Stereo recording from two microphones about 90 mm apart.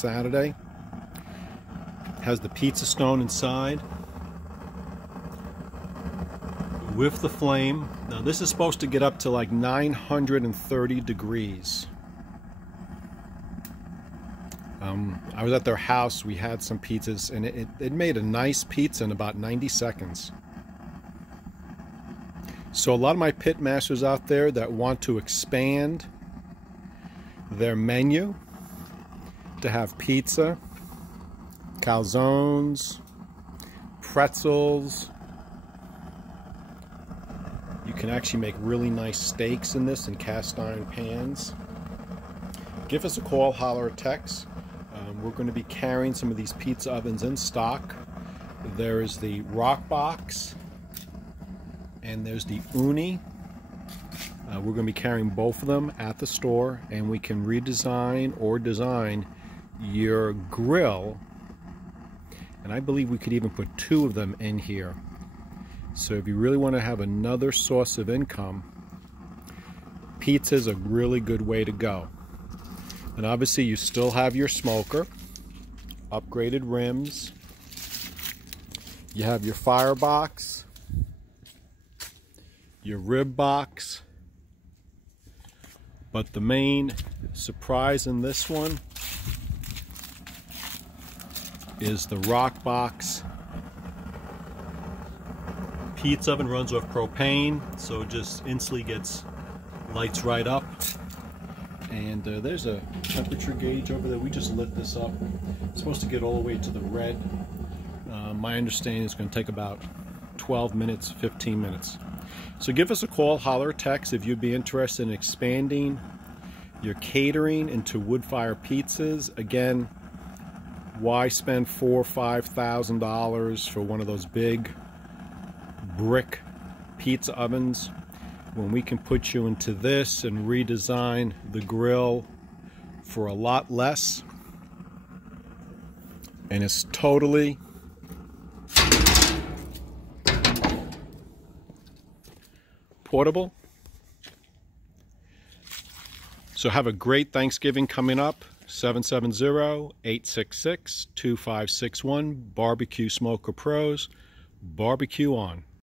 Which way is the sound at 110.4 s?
15° left (ahead or behind).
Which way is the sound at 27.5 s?
5° right (ahead or behind).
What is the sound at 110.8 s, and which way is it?
Speech, 15° left (ahead or behind).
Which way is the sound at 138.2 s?
20° right (ahead or behind).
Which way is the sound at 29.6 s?
20° right (ahead or behind).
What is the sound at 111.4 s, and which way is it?
Speech, 10° left (ahead or behind).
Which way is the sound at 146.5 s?
Centre (ahead or behind).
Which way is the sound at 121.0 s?
15° left (ahead or behind).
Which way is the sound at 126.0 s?
10° left (ahead or behind).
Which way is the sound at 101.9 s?
10° left (ahead or behind).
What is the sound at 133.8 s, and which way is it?
Speech, 5° left (ahead or behind).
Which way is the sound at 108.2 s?
10° left (ahead or behind).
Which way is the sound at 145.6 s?
20° left (ahead or behind).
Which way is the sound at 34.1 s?
25° right (ahead or behind).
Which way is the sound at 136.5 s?
5° right (ahead or behind).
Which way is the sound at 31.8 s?
45° right (ahead or behind).